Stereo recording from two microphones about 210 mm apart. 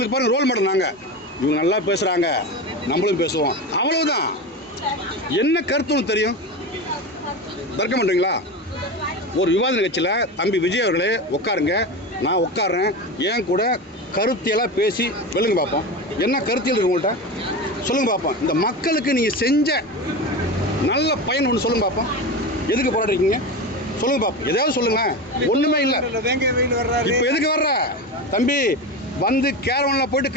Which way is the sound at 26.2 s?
50° right (ahead or behind).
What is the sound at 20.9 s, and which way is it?
Speech, 55° left (ahead or behind).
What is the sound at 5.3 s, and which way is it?
Speech, 55° left (ahead or behind).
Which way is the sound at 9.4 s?
65° left (ahead or behind).